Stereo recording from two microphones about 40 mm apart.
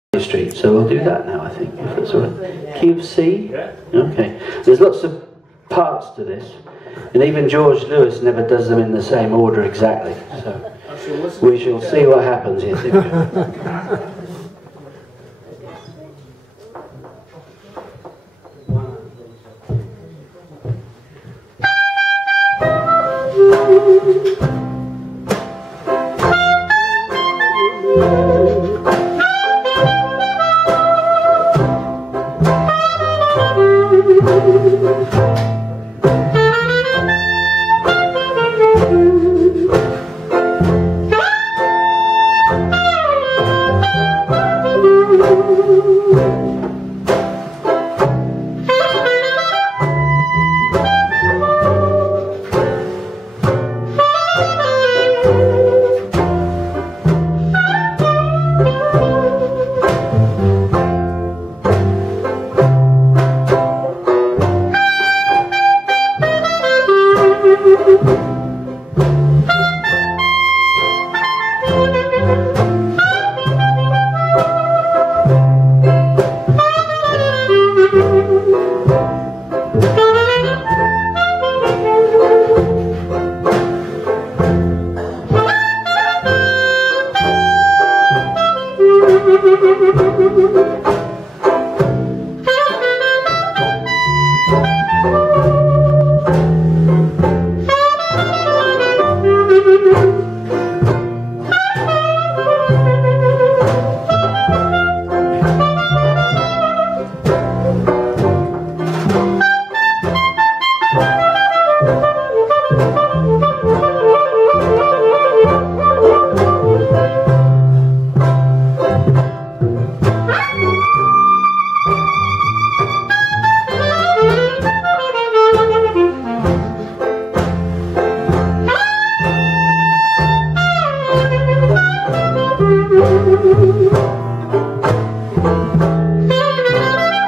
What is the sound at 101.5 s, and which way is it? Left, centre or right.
Music, centre.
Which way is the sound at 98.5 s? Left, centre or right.
Centre.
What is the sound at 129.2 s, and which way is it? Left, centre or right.
Music, centre.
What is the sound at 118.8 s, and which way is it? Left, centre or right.
Music, centre.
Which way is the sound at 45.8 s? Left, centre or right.
Centre.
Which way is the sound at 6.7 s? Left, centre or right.
Centre.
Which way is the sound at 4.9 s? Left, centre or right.
Centre.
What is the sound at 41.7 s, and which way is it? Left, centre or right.
Music, centre.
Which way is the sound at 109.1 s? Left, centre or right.
Centre.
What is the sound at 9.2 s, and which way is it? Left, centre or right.
Speech, centre.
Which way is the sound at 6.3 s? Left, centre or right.
Centre.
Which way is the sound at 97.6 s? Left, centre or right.
Centre.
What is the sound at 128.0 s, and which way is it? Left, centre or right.
Music, centre.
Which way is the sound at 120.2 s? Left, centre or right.
Centre.